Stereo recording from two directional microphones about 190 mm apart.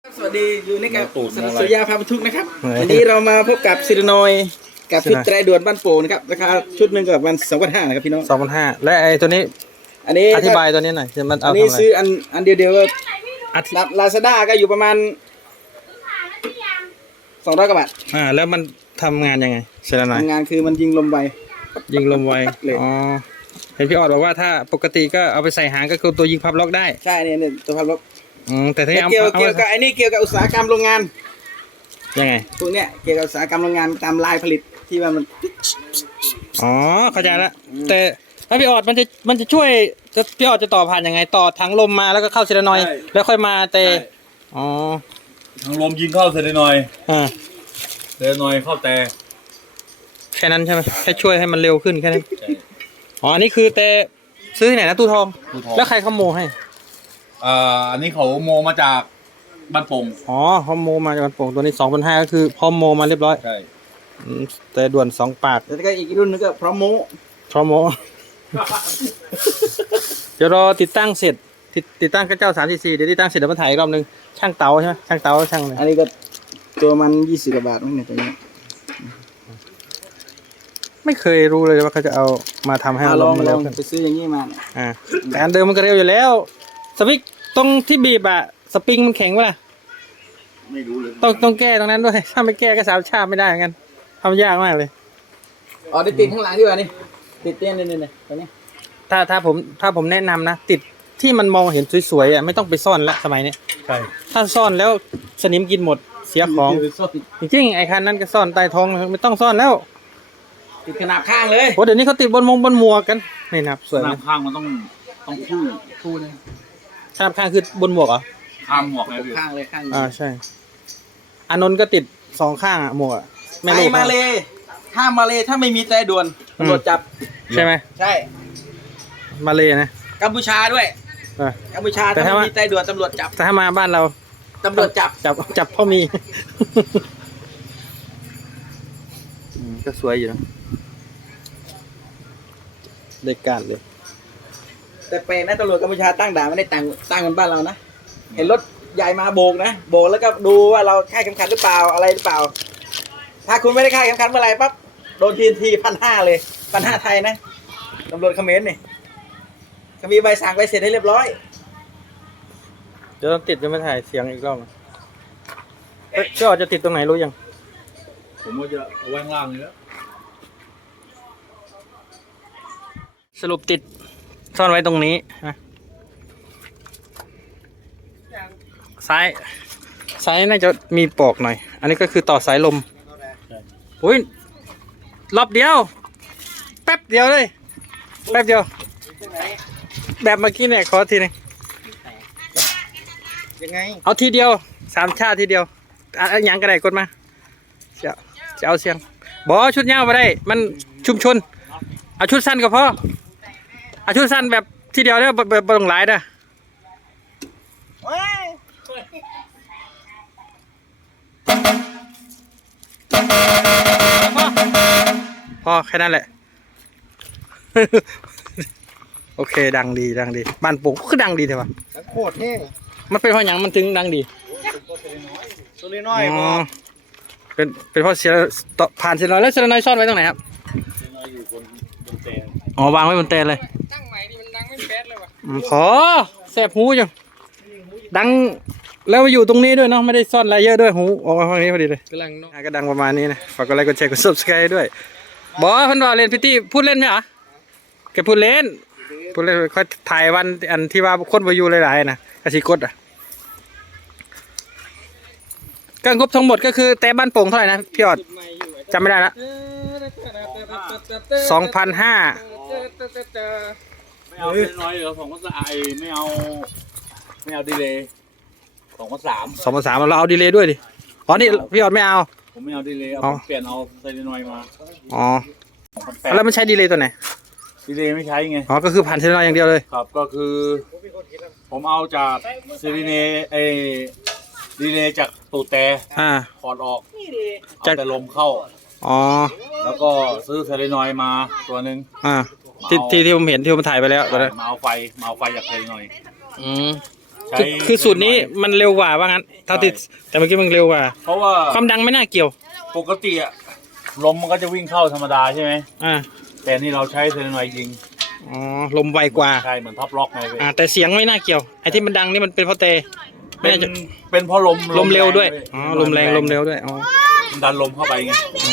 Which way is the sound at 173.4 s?
25° left (ahead or behind).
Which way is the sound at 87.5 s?
25° right (ahead or behind).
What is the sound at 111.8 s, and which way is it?
A man's voice, 25° right (ahead or behind).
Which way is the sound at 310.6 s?
45° left (ahead or behind).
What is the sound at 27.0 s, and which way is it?
Speech, 45° left (ahead or behind).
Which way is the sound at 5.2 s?
50° left (ahead or behind).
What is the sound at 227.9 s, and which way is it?
Speech, 20° left (ahead or behind).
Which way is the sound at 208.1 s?
15° left (ahead or behind).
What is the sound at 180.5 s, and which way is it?
Speech, 5° left (ahead or behind).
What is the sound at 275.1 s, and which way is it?
Speech, 25° left (ahead or behind).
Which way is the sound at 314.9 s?
40° left (ahead or behind).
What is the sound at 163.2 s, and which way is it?
Speech, 10° left (ahead or behind).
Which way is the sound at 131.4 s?
25° right (ahead or behind).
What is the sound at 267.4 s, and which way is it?
Speech, 10° left (ahead or behind).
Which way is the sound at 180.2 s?
25° left (ahead or behind).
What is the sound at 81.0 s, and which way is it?
Speech, 15° right (ahead or behind).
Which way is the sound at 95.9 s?
55° left (ahead or behind).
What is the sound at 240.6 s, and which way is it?
Speech, 10° right (ahead or behind).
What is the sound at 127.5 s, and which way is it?
A man's voice, 5° right (ahead or behind).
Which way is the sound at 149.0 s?
55° left (ahead or behind).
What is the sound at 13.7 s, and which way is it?
Speech, 30° left (ahead or behind).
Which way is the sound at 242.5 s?
15° left (ahead or behind).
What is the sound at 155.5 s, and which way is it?
Speech, 40° left (ahead or behind).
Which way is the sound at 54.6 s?
Centre (ahead or behind).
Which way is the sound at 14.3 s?
55° left (ahead or behind).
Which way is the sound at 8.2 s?
20° left (ahead or behind).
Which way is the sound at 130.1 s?
5° right (ahead or behind).